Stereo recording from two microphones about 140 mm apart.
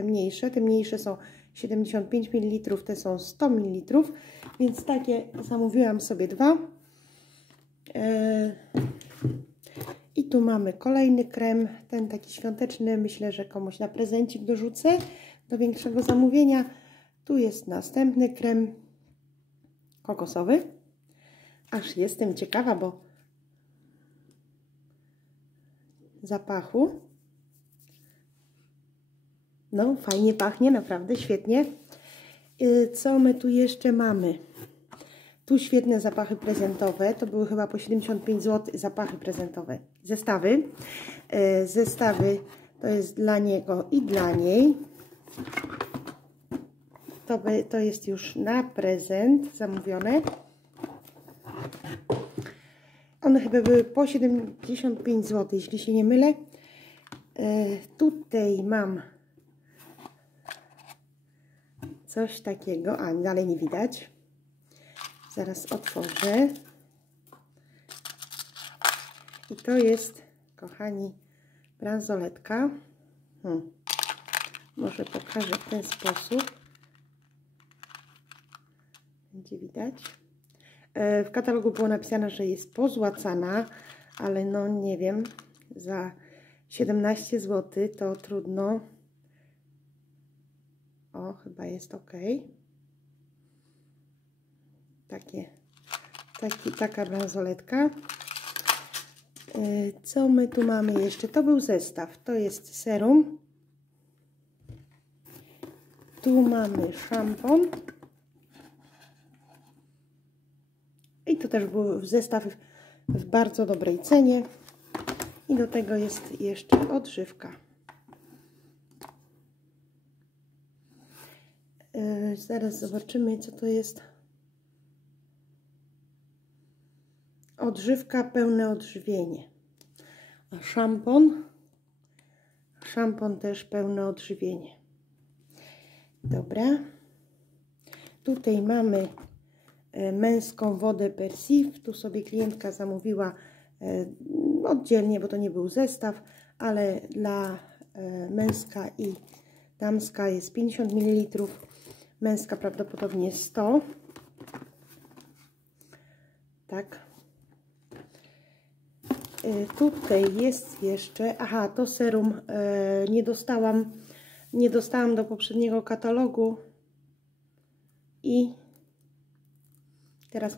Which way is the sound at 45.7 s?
35° left (ahead or behind).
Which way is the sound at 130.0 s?
25° left (ahead or behind).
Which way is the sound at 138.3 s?
30° left (ahead or behind).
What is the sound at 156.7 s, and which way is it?
Speech, 20° left (ahead or behind).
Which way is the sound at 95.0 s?
15° left (ahead or behind).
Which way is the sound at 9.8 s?
35° left (ahead or behind).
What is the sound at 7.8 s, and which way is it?
Speech, 55° left (ahead or behind).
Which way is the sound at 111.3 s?
10° left (ahead or behind).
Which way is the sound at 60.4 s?
50° left (ahead or behind).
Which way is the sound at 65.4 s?
25° left (ahead or behind).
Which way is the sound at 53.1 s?
Centre (ahead or behind).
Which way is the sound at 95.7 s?
35° left (ahead or behind).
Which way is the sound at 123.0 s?
30° left (ahead or behind).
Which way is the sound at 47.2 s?
5° left (ahead or behind).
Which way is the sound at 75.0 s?
45° left (ahead or behind).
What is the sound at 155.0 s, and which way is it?
Dog, 25° left (ahead or behind).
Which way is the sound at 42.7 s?
25° left (ahead or behind).